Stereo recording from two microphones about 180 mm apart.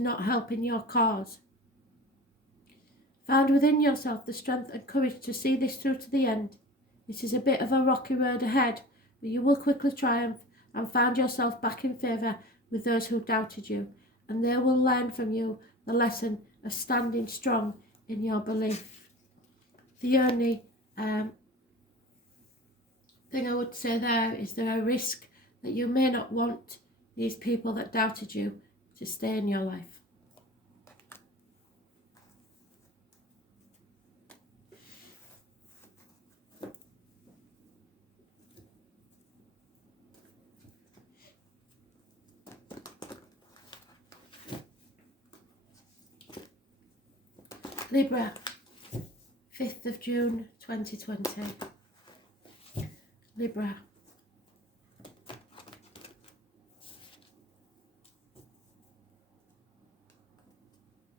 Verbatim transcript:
not helping your cause. Find within yourself the strength and courage to see this through to the end. It is a bit of a rocky road ahead, but you will quickly triumph and find yourself back in favour with those who doubted you, and they will learn from you the lesson of standing strong in your belief. The only um, thing I would say there is there a risk that you may not want these people that doubted you to stay in your life. Libra, fifth of June twenty twenty. Libra.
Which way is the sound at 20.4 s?
55° left (ahead or behind).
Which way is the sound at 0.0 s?
55° left (ahead or behind).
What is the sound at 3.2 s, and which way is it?
A woman's voice, 55° left (ahead or behind).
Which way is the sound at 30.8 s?
10° left (ahead or behind).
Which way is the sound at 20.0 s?
55° left (ahead or behind).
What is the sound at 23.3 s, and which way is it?
A woman's voice, 55° left (ahead or behind).